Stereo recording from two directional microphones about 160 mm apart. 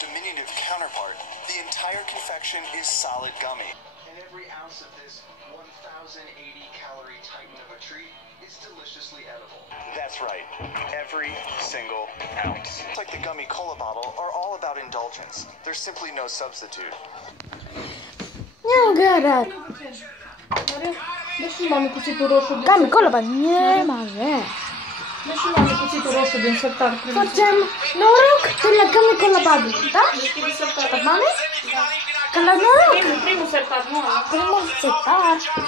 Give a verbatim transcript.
diminutive counterpart, the entire confection is solid gummy. And every ounce of this one thousand eighty calorie titan of a treat is deliciously edible. That's right, every single ounce. It's like the gummy cola bottle are all about indulgence. There's simply no substitute. Nie gadać. Mamy kucie poroszu. Gummy cola bottle, nie ma, że. Mamy kucie poroszu, więc tak. Potem, no rok, tyle gummy cola bottle, tak? Tak mamy? Kalau no rok. Primo sertar, no. Primo sertar.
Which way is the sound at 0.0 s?
60° left (ahead or behind).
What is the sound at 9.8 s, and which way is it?
Speech, 55° left (ahead or behind).